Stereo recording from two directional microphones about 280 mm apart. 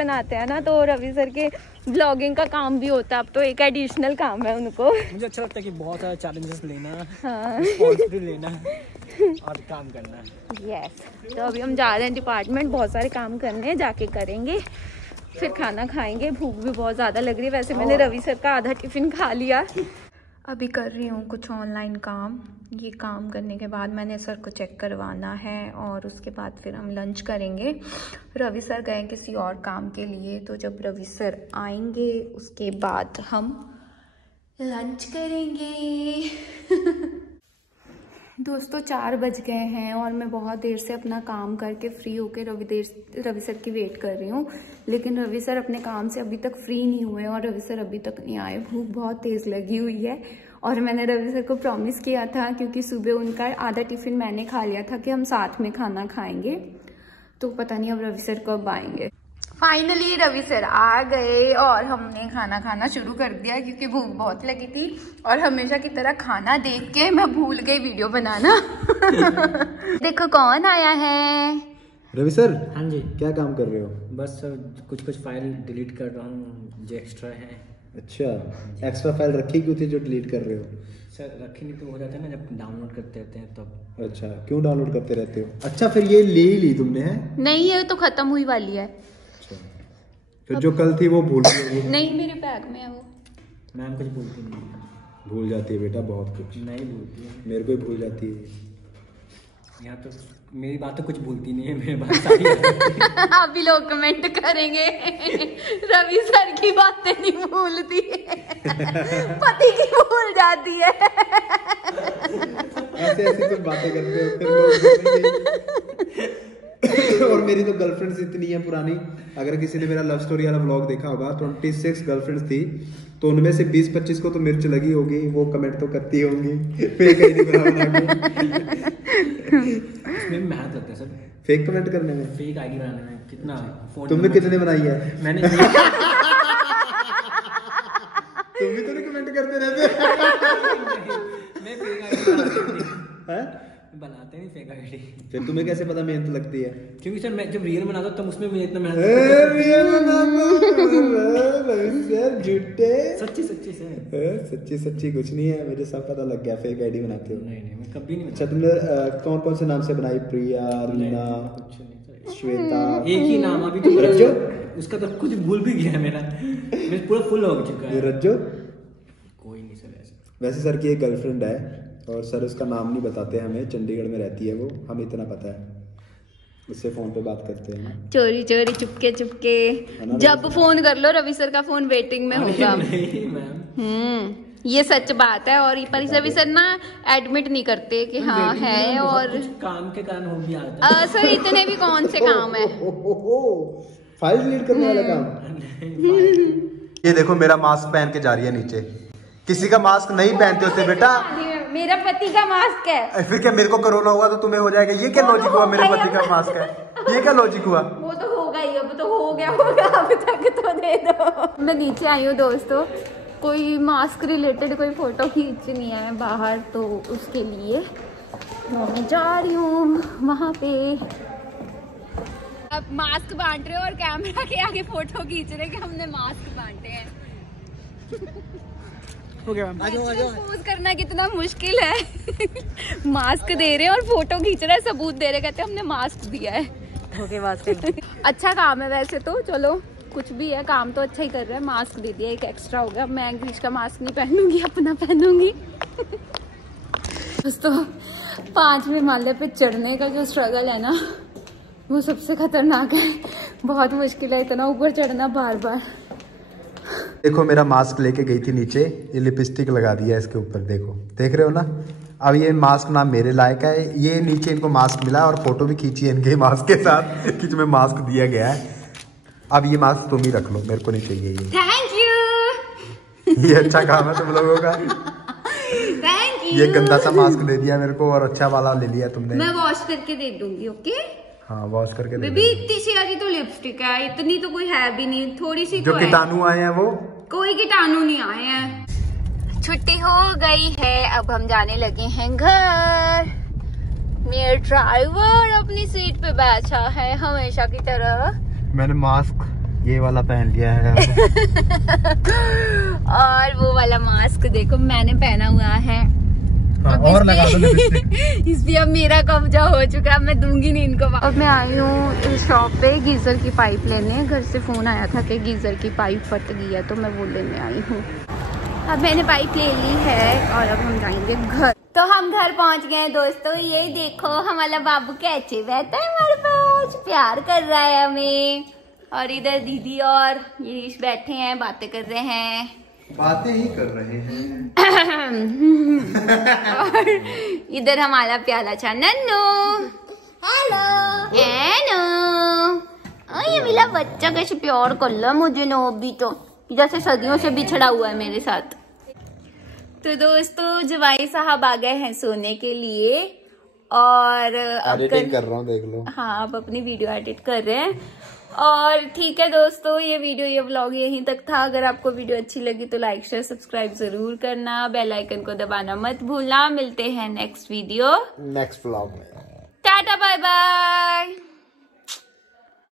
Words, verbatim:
बनाते हैं ना, तो रवि सर के ब्लॉगिंग का काम भी होता है अब तो, एक एडिशनल काम है उनको। मुझे अच्छा लगता है कि बहुत सारे चैलेंजेस लेना, हाँ लेना और काम करना है। यस, तो अभी हम जा रहे हैं डिपार्टमेंट, बहुत सारे काम करने हैं, जाके करेंगे, फिर खाना खाएंगे। भूख भी बहुत ज़्यादा लग रही है। वैसे मैंने रवि सर का आधा टिफ़िन खा लिया। अभी कर रही हूँ कुछ ऑनलाइन काम। ये काम करने के बाद मैंने सर को चेक करवाना है और उसके बाद फिर हम लंच करेंगे। रवि सर गए किसी और काम के लिए, तो जब रवि सर आएंगे उसके बाद हम लंच करेंगे। दोस्तों चार बज गए हैं और मैं बहुत देर से अपना काम करके फ्री होके रवि देर रवि सर की वेट कर रही हूँ, लेकिन रवि सर अपने काम से अभी तक फ्री नहीं हुए और रवि सर अभी तक नहीं आए। भूख बहुत तेज़ लगी हुई है और मैंने रवि सर को प्रॉमिस किया था, क्योंकि सुबह उनका आधा टिफ़िन मैंने खा लिया था, कि हम साथ में खाना खाएंगे। तो पता नहीं अब रवि सर कब आएंगे। फाइनली रवि सर आ गए और हमने खाना खाना शुरू कर दिया, क्योंकि भूख बहुत लगी थी और हमेशा की तरह खाना देख के मैं भूल गई वीडियो बनाना। देखो कौन आया है। रवि सर। हाँ जी। क्या काम कर रहे हो? बस कुछ कुछ फाइल डिलीट कर रहा हूँ जो एक्स्ट्रा है। अच्छा, एक्स्ट्रा फाइल रखी क्यों थी जो डिलीट कर रहे हो? सर रखी नहीं तो हो जाता है ना जब डाउनलोड करते रहते हैं तब। अच्छा, क्यों डाउनलोड करते रहते हो? अच्छा, फिर ये ले ही ली तुमने? है नहीं, ये तो खत्म हुई वाली है। तो जो कल थी वो भूल गई? नहीं, मेरे बैग में है वो। मैम कुछ भूलती नहीं है। भूल जाती है बेटा बहुत कुछ। नहीं भूलती है, मेरे को ही भूल जाती है। यहाँ तो मेरी बात तो कुछ भूलती नहीं है, मेरी बात सारी आप भी लोग कमेंट करेंगे रवि सर की बातें नहीं भूलती है पति की भूल जाती है। ऐसे ऐसे तुम बातें करते हो फिर और मेरी तो गर्लफ्रेंड्स इतनी है पुरानी। अगर किसी ने मेरा लव स्टोरी वाला व्लॉग देखा होगा, छब्बीस गर्लफ्रेंड्स थी, तो उनमें से बीस पच्चीस को तो मिर्च लगी होगी, वो कमेंट तो करती होंगी फेक आईडी बना बना के। इसमें मेहनत लगता है सर, फेक कमेंट करने में, फेक आईडी बनाने में। कितना तुमने कितने बनाई है? मैंने तुम भी तो नहीं कमेंट करते रहते? मैं फेक आईडी बनाते नहीं, फेक आईडी। फिर तुम्हें कैसे पता मेहनत लगती है? क्योंकि सर मैं जब रियल बनाता हूँ तब उसमें मैं इतना मेहनत झूठे सच्ची सच्ची सर सच्ची सच्ची कुछ नहीं है, मुझे सब पता लग गया फेक आईडी बनाते हो। नहीं नहीं, मैं कभी नहीं। अच्छा, तुमने कौन कौन से नाम से बनाई? प्रिया, रीना, श्वेता? एक ही नाम अभी तो रज्जो, उसका तो कुछ भूल भी गया मेरा, मेरा पूरा फुल हो चुका है। रज्जो कोई नहीं सर ऐसे। वैसे सर की एक गर्लफ्रेंड है और सर उसका नाम नहीं बताते हमें, चंडीगढ़ में रहती है वो, हमें इतना पता है, उससे फोन पे बात करते हैं चोरी चोरी चुपके चुपके। जब फोन कर लो रवि सर का फोन वेटिंग में होगा। नहीं मैम, हम्म ये सच बात है। और पर रवि सर ना एडमिट नहीं करते कि हाँ है, और काम के कारण हो भी आता है। सर इतने भी कौन से काम है? फाइल डिलीट करने वाला काम। ये देखो मेरा मास्क पहन के जा रही है नीचे। किसी का मास्क नहीं पहनते होते बेटा। मेरा पति का मास्क है। फिर क्या मेरे को कोरोना हुआ तो तुम्हें हो जाएगा? ये क्या लॉजिक हुआ? मेरे पति का मास्क है, ये क्या लॉजिक हुआ? वो तो होगा ही, अब तो हो गया होगा, अब तक तो दे दो। मैं नीचे आई हूँ दोस्तों, कोई मास्क रिलेटेड कोई फोटो खींचनी है बाहर, तो उसके लिए मैं जा रही हूँ वहाँ पे। अब मास्क बांट रहे हो और कैमरा के आगे फोटो खींच रहे कि हमने मास्क बांटे हैं। हो गया पोज करना कितना मुश्किल है। मास्क दे रहे हैं और फोटो खींच रहे हैं, सबूत दे रहे, कहते हैं हमने मास्क दिया है। ओके मास्क अच्छा काम है वैसे तो, चलो कुछ भी है, काम तो अच्छा ही कर रहे हैं। मास्क दे दिया, एक एक्स्ट्रा हो गया। मैं ग्रीश का मास्क नहीं पहनूंगी, अपना पहनूंगी। तो पांचवें माले पे चढ़ने का जो स्ट्रगल है ना, वो सबसे खतरनाक है। बहुत मुश्किल है इतना ऊपर चढ़ना बार बार। देखो मेरा मास्क लेके गई थी नीचे, ये लिपस्टिक लगा दिया इसके ऊपर, देखो देख रहे हो ना। अब ये मास्क ना मेरे लायक है, ये नीचे इनको मास्क मिला और फोटो भी खींची है इनके मास्क के साथ कि तुम्हें मास्क दिया गया है। अब ये मास्क तुम ही रख लो, मेरे को नहीं चाहिए ये। Thank you. ये अच्छा काम है तुम लोगों का। Thank you. ये गंदा सा मास्क दे दिया मेरे को और अच्छा वाला ले लिया तुमने। मैं वॉश करके दे दूंगी। ओके हाँ वॉश करके दे। बेबी इतनी सारी तो लिपस्टिक है, इतनी तो कोई है भी नहीं, थोड़ी सी जो कीटाणु आए हैं वो, कोई कीटाणु नहीं आए हैं। छुट्टी हो गई है, अब हम जाने लगे हैं घर। मेरा ड्राइवर अपनी सीट पे बैठा है हमेशा की तरह। मैंने मास्क ये वाला पहन लिया है। और वो वाला मास्क देखो मैंने पहना हुआ है। हाँ, और लगा दो लिपस्टिक। इस पे अब मेरा कब्जा हो चुका है, मैं दूंगी नहीं इनको। अब मैं आई हूँ इस शॉप पे गीजर की पाइप लेने। घर से फोन आया था कि गीजर की पाइप फट गई है, तो मैं वो लेने आई हूँ। अब मैंने पाइप ले ली है और अब हम जाएंगे घर। तो हम घर पहुँच गए दोस्तों। ये देखो हमारा बाबू कैसे बैठा है हमारे पास, प्यार कर रहा है हमें। और इधर दीदी और गिरीश बैठे हैं, बातें कर रहे हैं, बातें ही कर रहे हैं। और इधर हमारा प्यारा सा नन्नू। Hello hello. ये मेरा बच्चा कैसे प्यार कर लो मुझे नो, अभी तो जैसे सदियों से बिछड़ा हुआ है मेरे साथ। तो दोस्तों जवाई साहब आ गए हैं सोने के लिए और एडिटिंग कर रहा हूँ, देख लो। हाँ अब अपनी वीडियो एडिट कर रहे हैं। और ठीक है दोस्तों, ये वीडियो ये व्लॉग यहीं तक था। अगर आपको वीडियो अच्छी लगी तो लाइक शेयर सब्सक्राइब जरूर करना, बेल आइकन को दबाना मत भूलना। मिलते हैं नेक्स्ट वीडियो नेक्स्ट व्लॉग में। Tata bye bye.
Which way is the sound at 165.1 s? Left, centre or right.
Centre.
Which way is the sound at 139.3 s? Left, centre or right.
Centre.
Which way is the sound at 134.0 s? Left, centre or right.
Centre.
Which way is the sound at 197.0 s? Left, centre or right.
Centre.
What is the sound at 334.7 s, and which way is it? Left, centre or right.
A woman's voice, centre.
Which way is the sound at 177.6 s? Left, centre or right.
Centre.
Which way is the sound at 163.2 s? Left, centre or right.
Centre.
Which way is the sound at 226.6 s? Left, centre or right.
Left.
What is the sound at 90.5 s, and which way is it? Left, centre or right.
Speech, centre.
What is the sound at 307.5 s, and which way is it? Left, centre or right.
A woman's voice, centre.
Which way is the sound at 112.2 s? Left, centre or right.
Centre.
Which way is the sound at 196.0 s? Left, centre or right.
Left.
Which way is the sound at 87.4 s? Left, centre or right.
Centre.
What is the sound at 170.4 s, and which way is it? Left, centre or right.
A man's voice, centre.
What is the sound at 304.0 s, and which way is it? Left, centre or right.
Speech, left.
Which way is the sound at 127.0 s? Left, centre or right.
Centre.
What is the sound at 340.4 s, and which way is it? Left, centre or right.
Child singing, centre.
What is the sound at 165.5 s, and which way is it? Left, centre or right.
A man's voice, centre.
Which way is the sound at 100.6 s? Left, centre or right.
Centre.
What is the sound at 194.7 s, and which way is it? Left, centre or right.
A woman's voice, centre.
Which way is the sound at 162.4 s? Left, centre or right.
Centre.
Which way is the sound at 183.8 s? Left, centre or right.
Centre.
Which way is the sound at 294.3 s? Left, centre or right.
Centre.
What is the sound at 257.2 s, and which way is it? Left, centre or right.
A man's voice, centre.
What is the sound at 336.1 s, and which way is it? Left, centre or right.
Speech, left.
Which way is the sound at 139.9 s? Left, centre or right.
Centre.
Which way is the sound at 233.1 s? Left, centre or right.
Centre.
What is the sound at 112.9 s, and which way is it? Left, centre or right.
A man's voice, centre.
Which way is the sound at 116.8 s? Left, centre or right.
Centre.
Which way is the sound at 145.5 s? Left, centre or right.
Centre.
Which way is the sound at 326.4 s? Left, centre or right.
Centre.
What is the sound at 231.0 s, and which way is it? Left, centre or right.
Speech, centre.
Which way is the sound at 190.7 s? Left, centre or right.
Centre.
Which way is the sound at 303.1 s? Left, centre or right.
Centre.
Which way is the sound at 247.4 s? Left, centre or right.
Centre.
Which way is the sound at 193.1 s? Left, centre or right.
Centre.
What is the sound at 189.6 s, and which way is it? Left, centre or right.
A woman's voice, centre.